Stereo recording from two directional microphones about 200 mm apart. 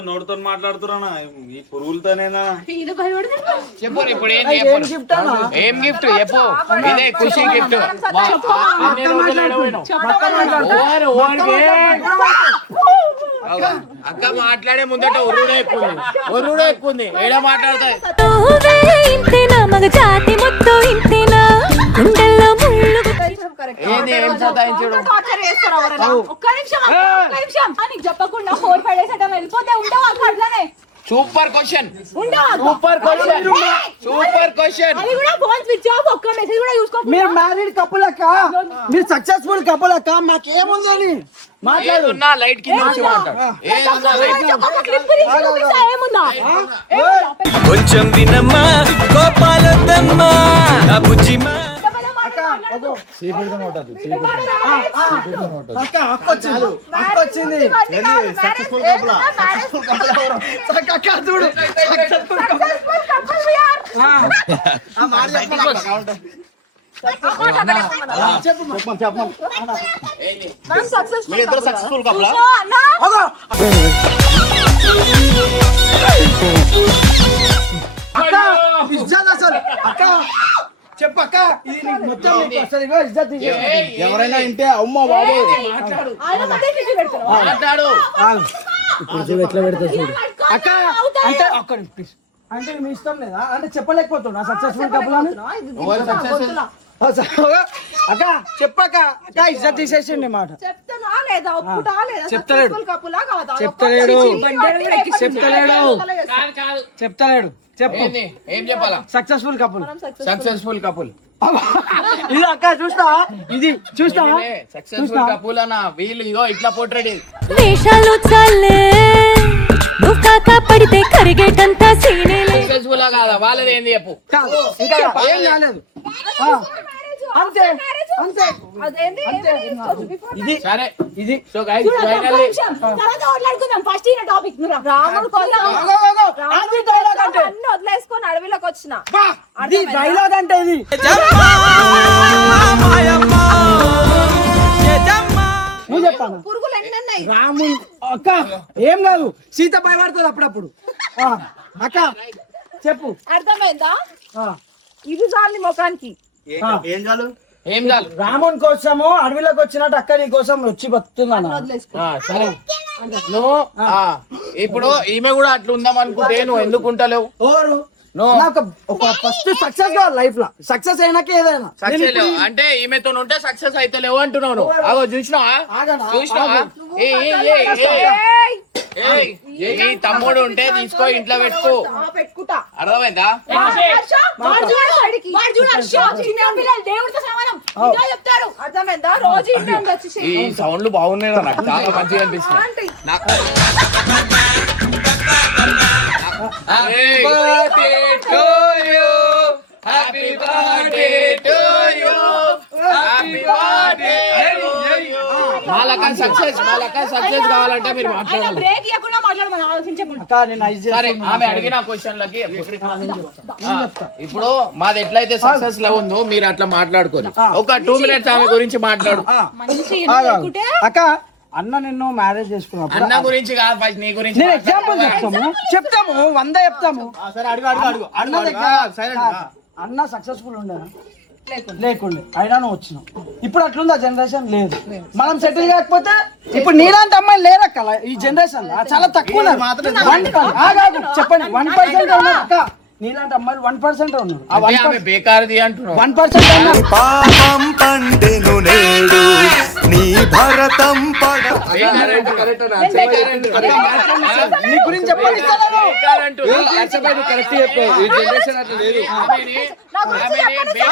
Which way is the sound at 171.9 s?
50° left (ahead or behind).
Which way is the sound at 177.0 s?
35° left (ahead or behind).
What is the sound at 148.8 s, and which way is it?
Speech, 35° right (ahead or behind).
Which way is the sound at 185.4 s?
65° left (ahead or behind).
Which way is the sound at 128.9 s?
45° left (ahead or behind).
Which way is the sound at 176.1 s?
55° left (ahead or behind).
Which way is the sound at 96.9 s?
55° left (ahead or behind).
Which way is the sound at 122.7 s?
25° left (ahead or behind).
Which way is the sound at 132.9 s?
55° left (ahead or behind).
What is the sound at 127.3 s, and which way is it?
A woman's voice, 45° left (ahead or behind).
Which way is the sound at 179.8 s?
45° left (ahead or behind).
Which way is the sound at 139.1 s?
55° left (ahead or behind).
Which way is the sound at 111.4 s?
45° left (ahead or behind).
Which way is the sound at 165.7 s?
45° left (ahead or behind).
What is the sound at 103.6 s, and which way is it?
Speech, 60° left (ahead or behind).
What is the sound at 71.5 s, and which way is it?
A child's voice, 40° left (ahead or behind).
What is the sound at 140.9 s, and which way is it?
Speech, centre (ahead or behind).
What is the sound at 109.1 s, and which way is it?
Speech, 60° left (ahead or behind).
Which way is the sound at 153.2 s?
35° right (ahead or behind).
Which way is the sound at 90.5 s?
55° left (ahead or behind).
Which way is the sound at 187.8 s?
25° left (ahead or behind).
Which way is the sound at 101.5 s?
40° left (ahead or behind).